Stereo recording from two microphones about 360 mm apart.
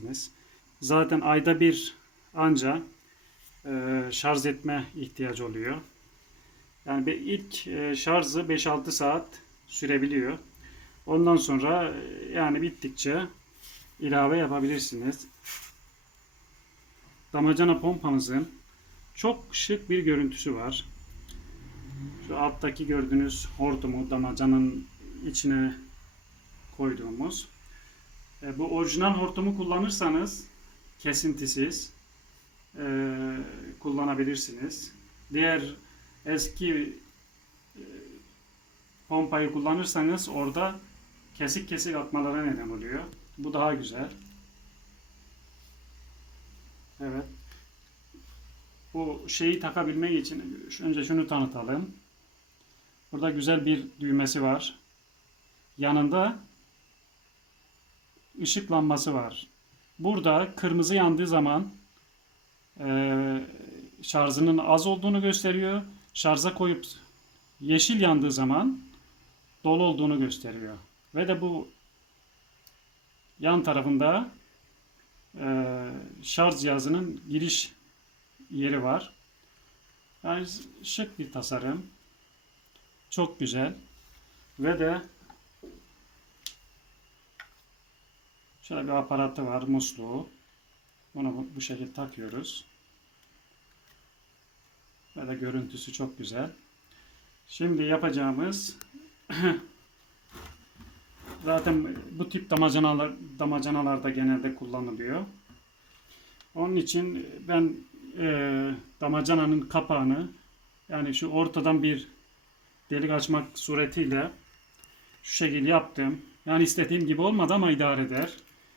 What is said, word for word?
Zaten ayda bir anca e, şarj etme ihtiyacı oluyor. Yani ilk e, şarjı beş altı saat sürebiliyor. Ondan sonra e, yani bittikçe ilave yapabilirsiniz. Damacana pompamızın çok şık bir görüntüsü var. Şu alttaki gördüğünüz hortumu damacanın içine koyduğumuz. E, bu orijinal hortumu kullanırsanız kesintisiz e, kullanabilirsiniz. Diğer eski e, pompayı kullanırsanız orada kesik kesik atmalara neden oluyor. Bu daha güzel. Evet. Bu şeyi takabilmek için önce şunu tanıtalım. Burada güzel bir düğmesi var. Yanında ışık lambası var. Burada kırmızı yandığı zaman e, şarjının az olduğunu gösteriyor. Şarja koyup yeşil yandığı zaman dolu olduğunu gösteriyor. Ve de bu yan tarafında e, şarj cihazının giriş yeri var. Yani şık bir tasarım. Çok güzel. Ve de şöyle bir aparatı var, musluğu. Bunu bu şekilde takıyoruz. Ve de görüntüsü çok güzel. Şimdi yapacağımız zaten bu tip damacanalar, damacanalarda genelde kullanılıyor. Onun için ben e, damacananın kapağını, yani şu ortadan bir delik açmak suretiyle şu şekilde yaptım. Yani istediğim gibi olmadı ama idare eder.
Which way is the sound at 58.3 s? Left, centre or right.
Centre.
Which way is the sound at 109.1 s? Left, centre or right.
Centre.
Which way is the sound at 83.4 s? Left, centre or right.
Centre.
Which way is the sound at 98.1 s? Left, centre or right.
Centre.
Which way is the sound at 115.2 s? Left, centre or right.
Centre.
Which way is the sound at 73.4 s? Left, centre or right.
Centre.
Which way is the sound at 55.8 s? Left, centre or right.
Centre.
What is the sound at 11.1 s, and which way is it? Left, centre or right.
Speech, centre.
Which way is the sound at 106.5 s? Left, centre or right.
Centre.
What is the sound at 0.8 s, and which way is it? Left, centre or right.
Speech, centre.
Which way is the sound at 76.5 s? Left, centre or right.
Centre.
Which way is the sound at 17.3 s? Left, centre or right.
Centre.